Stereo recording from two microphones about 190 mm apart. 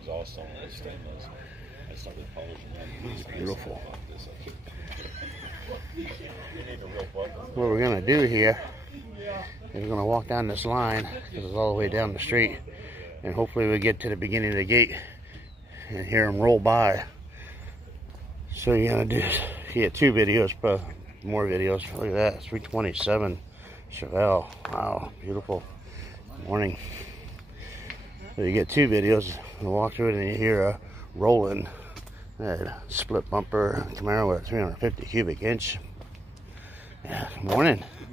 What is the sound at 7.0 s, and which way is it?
Speech, centre (ahead or behind).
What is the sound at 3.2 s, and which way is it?
Speech, 15° right (ahead or behind).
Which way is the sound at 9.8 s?
Centre (ahead or behind).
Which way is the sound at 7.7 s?
15° right (ahead or behind).